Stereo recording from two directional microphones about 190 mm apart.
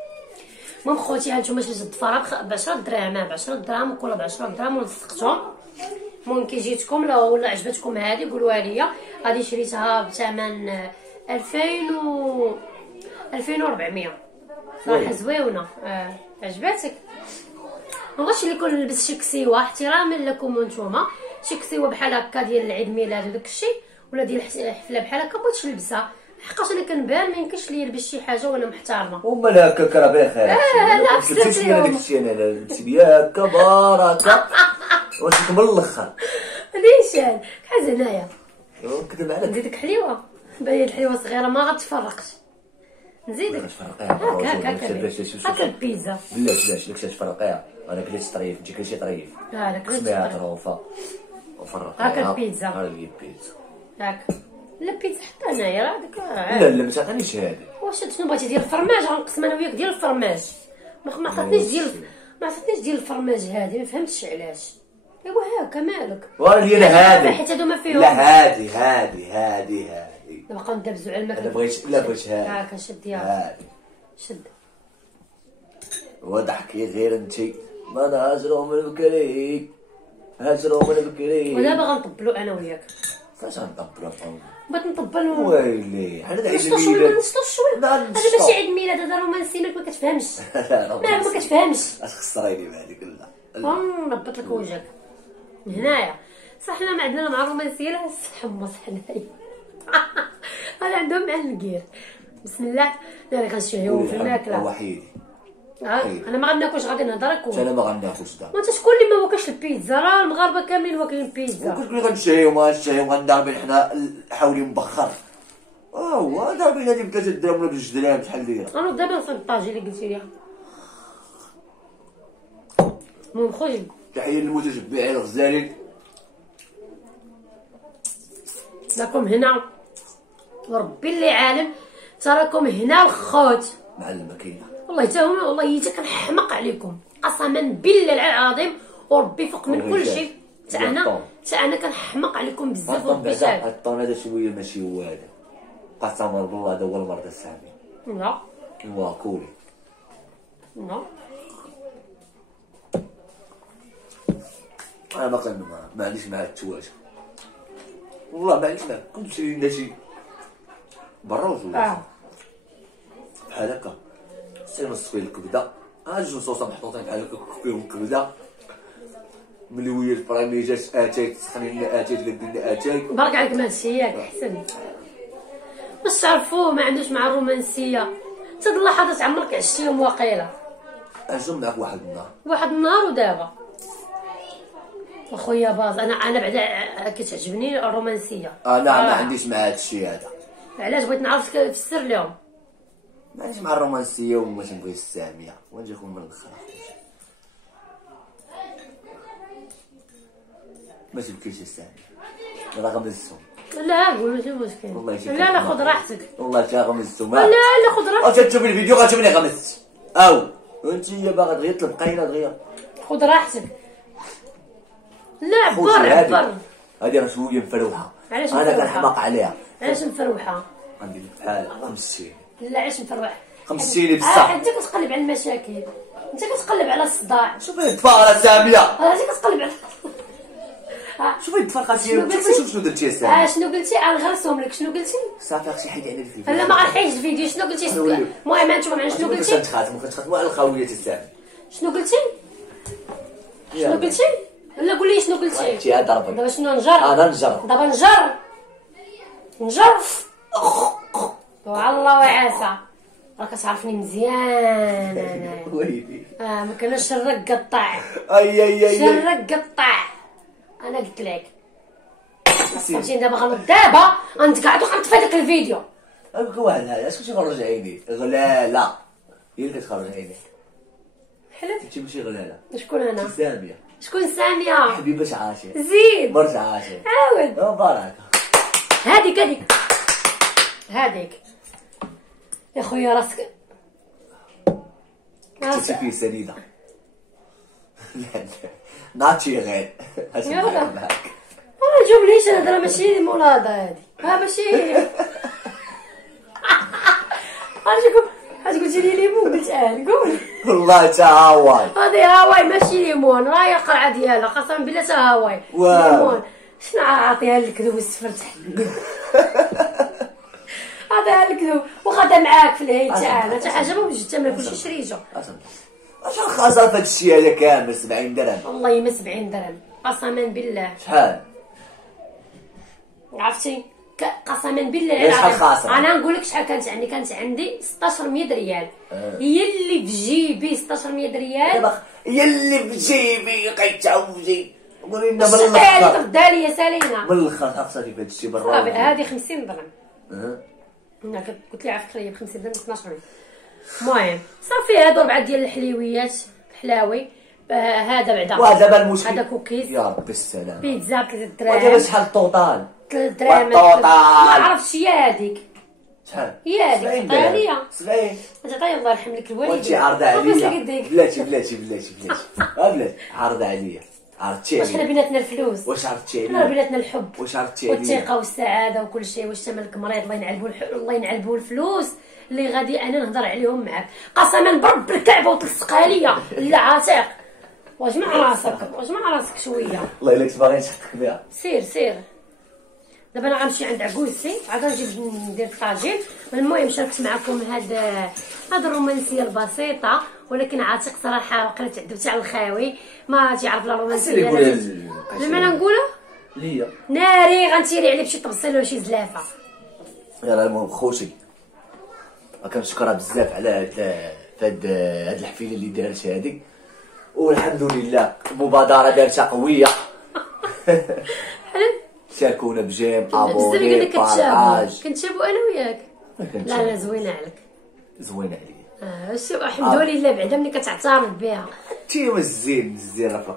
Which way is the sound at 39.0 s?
15° right (ahead or behind).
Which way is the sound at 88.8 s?
Centre (ahead or behind).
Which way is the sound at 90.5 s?
15° right (ahead or behind).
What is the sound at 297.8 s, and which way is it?
A woman's voice, 10° left (ahead or behind).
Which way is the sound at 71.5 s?
25° right (ahead or behind).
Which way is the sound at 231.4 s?
10° right (ahead or behind).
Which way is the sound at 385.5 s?
10° left (ahead or behind).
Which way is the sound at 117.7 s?
15° right (ahead or behind).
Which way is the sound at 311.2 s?
Centre (ahead or behind).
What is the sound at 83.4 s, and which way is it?
Speech, 15° right (ahead or behind).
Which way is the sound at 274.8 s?
10° right (ahead or behind).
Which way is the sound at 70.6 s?
5° left (ahead or behind).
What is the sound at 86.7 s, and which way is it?
A woman's voice, centre (ahead or behind).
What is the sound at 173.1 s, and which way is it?
A woman's voice, 5° left (ahead or behind).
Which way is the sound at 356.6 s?
Centre (ahead or behind).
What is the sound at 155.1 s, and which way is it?
Speech, 15° right (ahead or behind).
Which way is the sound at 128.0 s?
15° right (ahead or behind).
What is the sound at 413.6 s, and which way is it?
A woman's voice, centre (ahead or behind).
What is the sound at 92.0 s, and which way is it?
Speech, 15° right (ahead or behind).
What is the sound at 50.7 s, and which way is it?
Speech, 15° right (ahead or behind).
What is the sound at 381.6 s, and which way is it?
A woman's voice, 5° left (ahead or behind).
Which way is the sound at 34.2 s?
5° left (ahead or behind).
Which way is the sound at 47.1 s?
10° right (ahead or behind).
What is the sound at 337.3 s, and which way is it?
Speech, 15° right (ahead or behind).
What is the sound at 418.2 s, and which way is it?
A man's voice, 10° right (ahead or behind).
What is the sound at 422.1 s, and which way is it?
A man's voice, 10° right (ahead or behind).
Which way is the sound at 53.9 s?
10° left (ahead or behind).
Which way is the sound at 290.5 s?
5° left (ahead or behind).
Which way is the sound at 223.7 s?
15° right (ahead or behind).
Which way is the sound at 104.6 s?
15° right (ahead or behind).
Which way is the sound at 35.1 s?
10° right (ahead or behind).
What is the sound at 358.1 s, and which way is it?
Speech, 15° right (ahead or behind).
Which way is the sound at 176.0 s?
5° left (ahead or behind).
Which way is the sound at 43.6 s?
10° right (ahead or behind).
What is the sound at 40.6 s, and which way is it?
A woman's voice, 5° left (ahead or behind).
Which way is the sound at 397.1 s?
Centre (ahead or behind).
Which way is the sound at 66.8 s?
10° left (ahead or behind).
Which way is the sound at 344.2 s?
10° left (ahead or behind).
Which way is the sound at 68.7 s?
15° right (ahead or behind).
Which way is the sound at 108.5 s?
5° left (ahead or behind).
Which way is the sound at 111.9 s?
15° right (ahead or behind).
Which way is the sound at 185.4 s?
5° left (ahead or behind).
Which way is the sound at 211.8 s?
15° right (ahead or behind).